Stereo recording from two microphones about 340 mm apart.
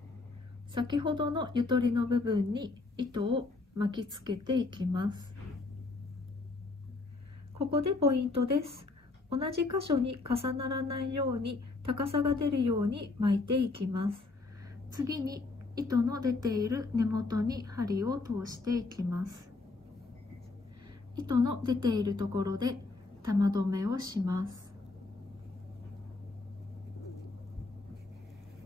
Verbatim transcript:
先ほどのゆとりの部分に糸を巻きつけていきます。ここでポイントです。同じ箇所に重ならないように高さが出るように巻いていきます。次に糸の出ている根元に針を通していきます。糸の出ているところで玉留めをします。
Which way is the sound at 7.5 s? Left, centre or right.
Right.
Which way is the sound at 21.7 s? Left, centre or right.
Centre.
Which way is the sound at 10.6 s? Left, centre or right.
Right.